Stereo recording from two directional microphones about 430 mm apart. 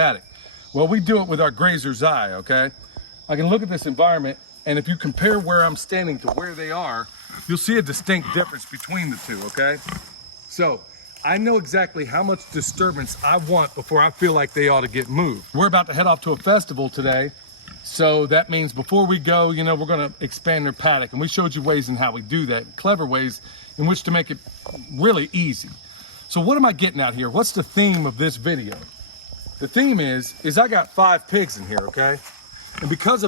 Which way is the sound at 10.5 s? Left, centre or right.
Right.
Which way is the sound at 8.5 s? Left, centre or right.
Right.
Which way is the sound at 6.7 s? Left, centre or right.
Centre.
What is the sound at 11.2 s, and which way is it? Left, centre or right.
Speech, right.